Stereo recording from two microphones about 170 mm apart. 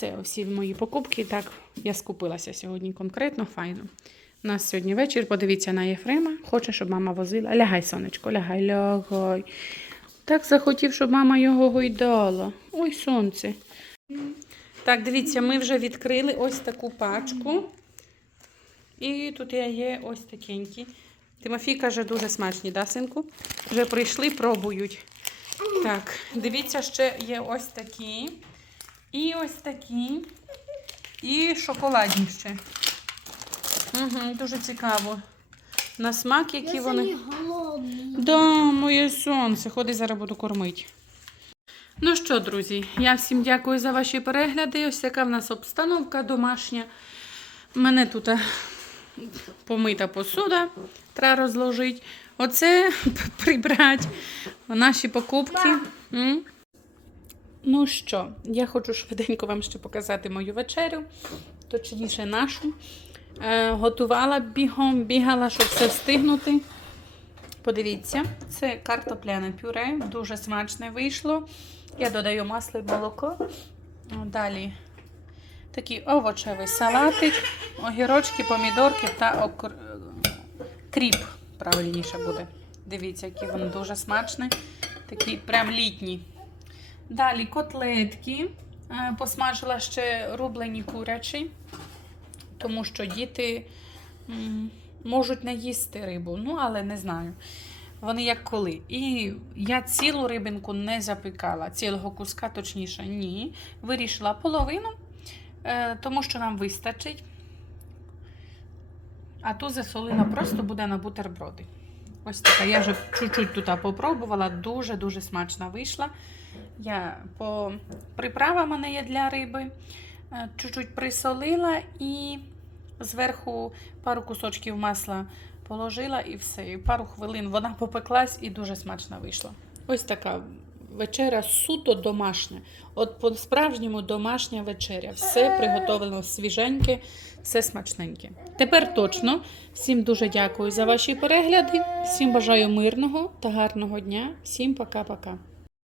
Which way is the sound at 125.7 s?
10° right (ahead or behind).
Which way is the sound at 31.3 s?
20° right (ahead or behind).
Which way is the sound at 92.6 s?
5° right (ahead or behind).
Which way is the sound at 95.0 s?
5° right (ahead or behind).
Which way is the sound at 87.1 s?
15° left (ahead or behind).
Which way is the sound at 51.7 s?
Centre (ahead or behind).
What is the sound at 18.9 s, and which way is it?
Speech, 5° left (ahead or behind).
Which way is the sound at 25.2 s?
50° right (ahead or behind).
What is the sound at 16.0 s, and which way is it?
A woman's voice, 10° left (ahead or behind).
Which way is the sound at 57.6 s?
10° right (ahead or behind).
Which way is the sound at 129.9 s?
35° right (ahead or behind).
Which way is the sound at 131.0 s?
50° right (ahead or behind).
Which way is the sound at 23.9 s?
5° right (ahead or behind).